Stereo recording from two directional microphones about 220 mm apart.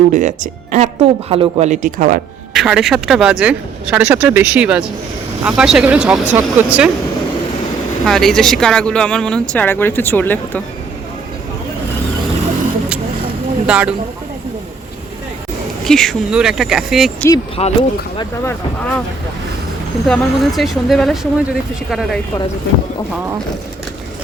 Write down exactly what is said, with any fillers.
উড়ে যাচ্ছে, এত ভালো কোয়ালিটি খাবার। সাড়ে সাতটা বাজে, সাড়ে সাতটার বেশিই বাজে, আকাশ একেবারে ঝকঝক করছে। আর এই যে শিকারাগুলো আমার মনে হচ্ছে আর একবার একটু চড়লে হতো, দারুণ, কি সুন্দর একটা ক্যাফে, কি ভালো খাবার দাবার। কিন্তু আমার মনে হচ্ছে সন্ধ্যেবেলার সময় যদি একটু শিকারা রাইড করা যেত। ও হ্যাঁ,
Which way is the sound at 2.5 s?
5° right (ahead or behind).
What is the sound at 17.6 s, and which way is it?
Speech, 25° left (ahead or behind).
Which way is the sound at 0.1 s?
35° right (ahead or behind).